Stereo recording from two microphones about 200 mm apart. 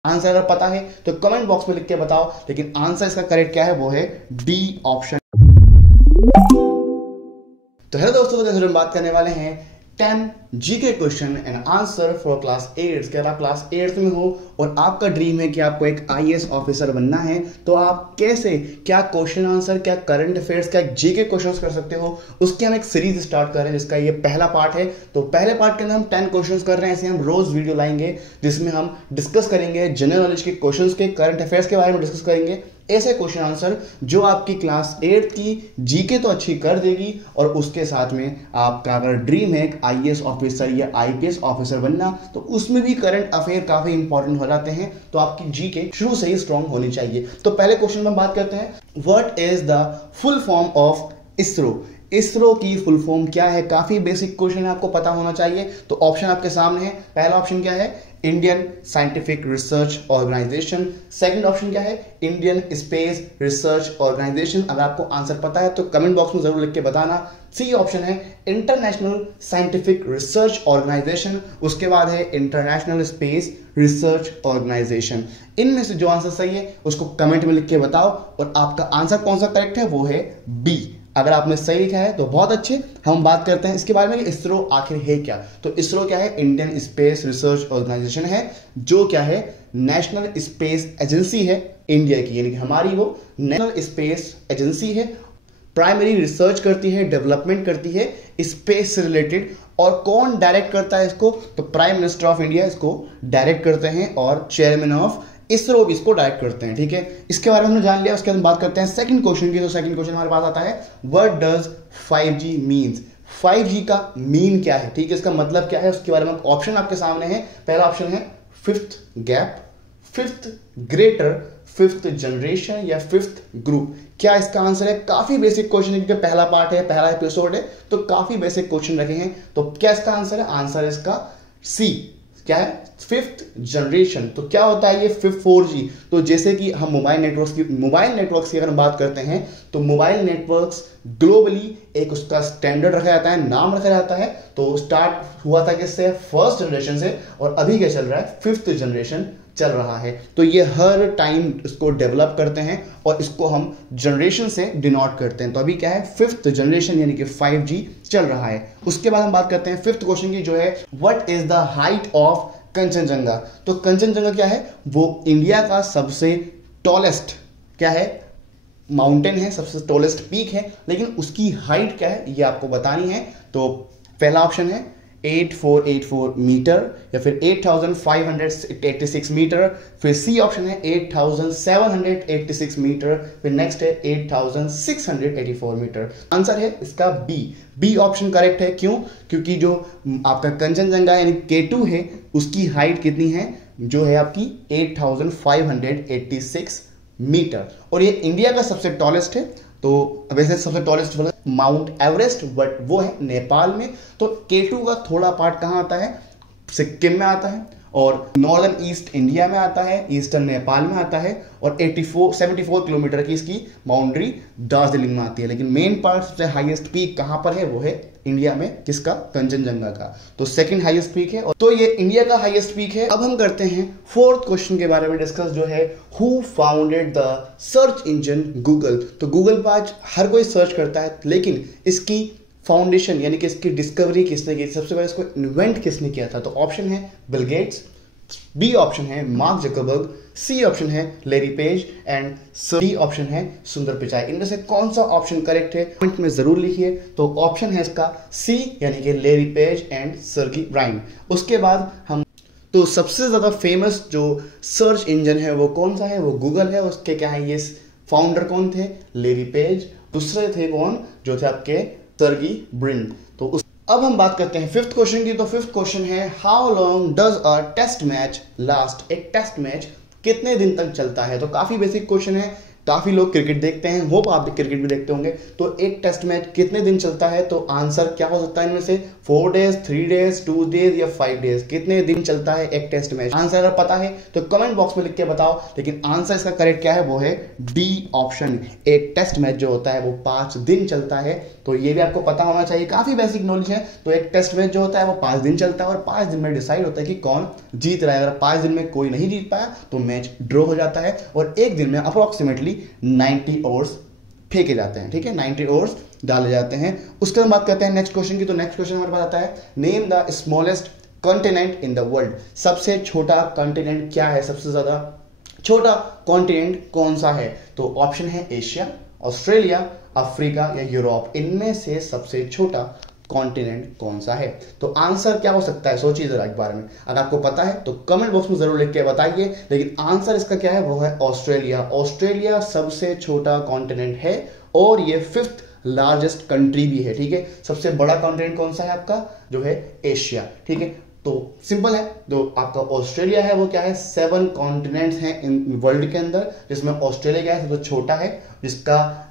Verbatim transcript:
Answer अगर पता है तो कमेंट बॉक्स में लिख के बताओ, लेकिन आंसर इसका करेक्ट क्या है वो है डी ऑप्शन। तो हेलो दोस्तों, तो हम बात करने वाले हैं ten GK question and answer for class eight. अगर आप क्लास एट में हो और आपका ड्रीम है कि आपको एक आईएएस ऑफिसर बनना है, तो आप कैसे क्या क्वेश्चन आंसर, क्या करंट अफेयर्स, क्या जीके क्वेश्चंस कर सकते हो, उसकी हम एक सीरीज स्टार्ट कर रहे हैं जिसका ये पहला पार्ट है। तो पहले पार्ट के अंदर हम टेन क्वेश्चंस कर रहे हैं, ऐसे हम रोज वीडियो लाएंगे जिसमें हम डिस्कस करेंगे जनरल नॉलेज के क्वेश्चन के, करंट अफेयर्स के बारे में डिस्कस करेंगे, ऐसे क्वेश्चन आंसर जो आपकी क्लास एट की जीके तो अच्छी कर देगी और उसके साथ में आपका अगर ड्रीम है आईएएस ऑफिसर या आईपीएस ऑफिसर बनना, तो उसमें भी करंट अफेयर काफी इंपॉर्टेंट हो जाते हैं। तो आपकी जीके शुरू से ही स्ट्रांग होनी चाहिए। तो पहले क्वेश्चन में बात करते हैं, what is the full form of ISRO. ISRO की फुल फॉर्म क्या है? काफी बेसिक क्वेश्चन है, आपको पता होना चाहिए। तो ऑप्शन आपके सामने है। पहला ऑप्शन क्या है? Indian scientific research organisation. Second option क्या है? Indian space research organisation. अगर आपको आंसर पता है तो कमेंट बॉक्स में जरूर लिख के बताना। सी ऑप्शन है इंटरनेशनल साइंटिफिक रिसर्च ऑर्गेनाइजेशन। उसके बाद है इंटरनेशनल स्पेस रिसर्च ऑर्गेनाइजेशन। इनमें से जो आंसर सही है उसको कमेंट में लिख के बताओ और आपका आंसर कौन सा करेक्ट है वो है बी। अगर आपने सही लिखा है तो बहुत अच्छे। हम बात करते हैं इसके बारे में कि इसरो आखिर है क्या। तो इसरो क्या है? इंडियन स्पेस रिसर्च ऑर्गेनाइजेशन है, जो क्या है? नेशनल स्पेस एजेंसी है इंडिया की, यानी कि हमारी वो नेशनल स्पेस एजेंसी है। प्राइमरी रिसर्च करती है, डेवलपमेंट करती है स्पेस से रिलेटेड। और कौन डायरेक्ट करता है इसको? तो प्राइम मिनिस्टर ऑफ इंडिया इसको डायरेक्ट करते हैं और चेयरमैन ऑफ इसरो भी इसको डायरेक्ट करते हैं। ठीक है, इसके बारे में हमने जान लिया। उसके बाद बात करते हैं सेकंड क्वेश्चन की। तो सेकंड क्वेश्चन हमारे पास आता है, what does five G means. Five G का मीन क्या है? ठीक है, इसका मतलब क्या है उसके बारे में ऑप्शन आपके सामने है। पहला ऑप्शन है fifth gap, fifth greater, fifth generation या फिफ्थ ग्रुप। क्या इसका आंसर है? काफी बेसिक क्वेश्चन है क्योंकि पहला पार्ट है, पहला एपिसोड है, तो काफी बेसिक क्वेश्चन रखे हैं। तो क्या इसका आंसर है? आंसर इसका सी। क्या है? Fifth generation. तो क्या होता है ये फिफ्थ फोर जी? तो जैसे कि हम मोबाइल नेटवर्क्स की मोबाइल नेटवर्क्स की अगर हम बात करते हैं तो मोबाइल नेटवर्क्स ग्लोबली एक उसका स्टैंडर्ड रखा जाता है, नाम रखा जाता है। तो स्टार्ट हुआ था किससे? फर्स्ट जनरेशन से, और अभी क्या चल रहा है? फिफ्थ जनरेशन चल रहा है। तो ये हर टाइम इसको डेवलप करते हैं और इसको हम जनरेशन से डिनोट करते हैं। तो अभी क्या है? फिफ्थ जनरेशन यानी कि फाइव जी चल रहा है। उसके बाद हम बात करते हैं फिफ्थ क्वेश्चन की, जो है what is the height of Kanchenjunga. तो कंचनजंगा क्या है? वो इंडिया का सबसे टॉलेस्ट क्या है? माउंटेन है, सबसे टॉलेस्ट पीक है, लेकिन उसकी हाइट क्या है ये आपको बतानी है। तो पहला ऑप्शन है eight four eight four metre या फिर eight thousand five hundred eighty six metre, फिर सी ऑप्शन है eight thousand seven hundred eighty six metre, फिर नेक्स्ट है eight thousand six hundred eighty four metre. Answer है इसका B, B option correct है। क्यों? क्योंकि जो आपका कंचनजंगा यानी के टू है उसकी हाइट कितनी है, जो है आपकी eight thousand five hundred eighty six metre, और ये इंडिया का सबसे टॉलेस्ट है। तो वैसे सबसे टॉलेस्ट माउंट एवरेस्ट, बट वो है नेपाल में। तो के टू का थोड़ा पार्ट कहाँ आता है, सिक्किम में आता है, और नॉर्दर्न ईस्ट इंडिया में आता है, ईस्टर्न नेपाल में आता है, और चौरासी किलोमीटर की इसकी बाउंड्री दार्जिलिंग में आती है। लेकिन मेन पार्ट सबसे हाईएस्ट पीक कहाँ पर है, वो है इंडिया में, किसका, कंचनजंगा का। तो सेकंड हाईएस्ट पीक है, तो ये इंडिया का हाईएस्ट पीक है। अब हम करते हैं फोर्थ क्वेश्चन के बारे में डिस्कस, जो है who founded the search engine Google. तो गूगल पर आज हर कोई सर्च करता है, लेकिन इसकी फाउंडेशन यानी कि इसकी डिस्कवरी किसने की, सबसे पहले इसको इन्वेंट किसने किया था। तो ऑप्शन है बिल गेट्स, बी ऑप्शन है मार्क जकरबर्ग, सी ऑप्शन है Larry page, and D option है सुंदर पिचाई। इनमें से कौन सा ऑप्शन करेक्ट है कमेंट में जरूर लिखिए। तो ऑप्शन है इसका सी यानी कि लैरी पेज एंड सर्गी ब्राइन। उसके बाद हम तो सबसे ज्यादा फेमस जो सर्च इंजन है वो कौन सा है, वो गूगल है। उसके क्या है, ये फाउंडर कौन थे, लैरी पेज, दूसरे थे कौन, जो थे आपके सर्गी ब्रिन। तो उस अब हम बात करते हैं फिफ्थ क्वेश्चन की। तो फिफ्थ क्वेश्चन है how long does a test match last. एक टेस्ट मैच कितने दिन तक चलता है। तो काफी बेसिक क्वेश्चन है, काफी लोग क्रिकेट देखते हैं, होप आप क्रिकेट भी देखते होंगे। तो एक टेस्ट मैच कितने दिन चलता है, तो आंसर क्या हो सकता है इनमें से, four days, three days, two days या फाइव डेज। कितने दिन चलता है एक टेस्ट मैच, आंसर अगर पता है तो कमेंट बॉक्स में लिख के बताओ। लेकिन आंसर इसका करेक्ट क्या है, वो है डी ऑप्शन। एक टेस्ट मैच जो होता है वो पांच दिन चलता है। तो ये भी आपको पता होना चाहिए, काफी बेसिक नॉलेज है। तो एक टेस्ट मैच जो होता है वो पांच दिन चलता है, और पांच दिन में डिसाइड होता है कि कौन जीत रहा है। अगर पांच दिन में कोई नहीं जीत पाया तो मैच ड्रॉ हो जाता है, और एक दिन में अप्रोक्सीमेटली नाइंटी ओवर्स फेंके जाते हैं। ठीक है, नाइंटी ओवर्स डाले जाते हैं। उसके बाद बात करते हैं नेक्स्ट क्वेश्चन की। तो नेक्स्ट क्वेश्चन हमारे पास आता है name the smallest continent in the world. सबसे छोटा कॉन्टिनेंट क्या है, सबसे ज्यादा छोटा कॉन्टिनेंट कौन सा है। तो ऑप्शन है एशिया, ऑस्ट्रेलिया, अफ्रीका या यूरोप। इनमें से सबसे छोटा कॉन्टिनेंट कौन सा है। तो आंसर क्या हो सकता है, सोचिए जरा एक बार में। अगर आपको पता है तो कमेंट बॉक्स में जरूर लिख के बताइए। लेकिन आंसर इसका क्या है, वो है ऑस्ट्रेलिया। ऑस्ट्रेलिया सबसे छोटा कॉन्टिनेंट है, और ये फिफ्थ लार्जेस्ट कंट्री भी है। ठीक है, सबसे बड़ा कॉन्टिनेंट कौन सा है आपका, जो है एशिया। ठीक है, तो सिंपल है, जो आपका ऑस्ट्रेलिया है वो क्या है, सेवन कॉन्टिनेंट्स हैं इन वर्ल्ड के अंदर, जिसमें ऑस्ट्रेलिया क्या है सबसे छोटा है, जिसका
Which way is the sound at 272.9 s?
30° right (ahead or behind).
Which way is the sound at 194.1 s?
60° right (ahead or behind).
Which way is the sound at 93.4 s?
55° right (ahead or behind).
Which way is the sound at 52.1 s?
60° right (ahead or behind).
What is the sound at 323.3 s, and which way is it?
Speech, 70° right (ahead or behind).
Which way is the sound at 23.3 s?
45° right (ahead or behind).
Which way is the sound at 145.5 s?
55° right (ahead or behind).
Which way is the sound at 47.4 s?
60° right (ahead or behind).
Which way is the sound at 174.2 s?
50° right (ahead or behind).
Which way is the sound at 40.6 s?
55° right (ahead or behind).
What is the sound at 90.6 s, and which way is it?
Speech, 55° right (ahead or behind).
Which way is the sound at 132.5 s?
50° right (ahead or behind).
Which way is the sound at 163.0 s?
50° right (ahead or behind).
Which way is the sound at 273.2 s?
45° right (ahead or behind).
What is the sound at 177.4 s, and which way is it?
Speech, 60° right (ahead or behind).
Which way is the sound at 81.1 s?
55° right (ahead or behind).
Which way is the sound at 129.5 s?
45° right (ahead or behind).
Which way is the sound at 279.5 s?
45° right (ahead or behind).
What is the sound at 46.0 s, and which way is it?
Speech, 55° right (ahead or behind).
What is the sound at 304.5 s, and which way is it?
Speech, 50° right (ahead or behind).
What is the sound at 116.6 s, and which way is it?
Speech, 55° right (ahead or behind).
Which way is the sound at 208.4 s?
55° right (ahead or behind).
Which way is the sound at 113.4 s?
45° right (ahead or behind).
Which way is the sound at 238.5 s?
35° right (ahead or behind).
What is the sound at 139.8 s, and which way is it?
Speech, 50° right (ahead or behind).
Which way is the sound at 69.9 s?
50° right (ahead or behind).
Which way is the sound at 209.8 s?
55° right (ahead or behind).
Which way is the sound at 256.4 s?
50° right (ahead or behind).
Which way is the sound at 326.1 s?
55° right (ahead or behind).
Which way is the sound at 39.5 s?
15° right (ahead or behind).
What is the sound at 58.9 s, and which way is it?
Speech, 55° right (ahead or behind).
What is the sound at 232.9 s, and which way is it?
Speech, 45° right (ahead or behind).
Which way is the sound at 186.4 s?
50° right (ahead or behind).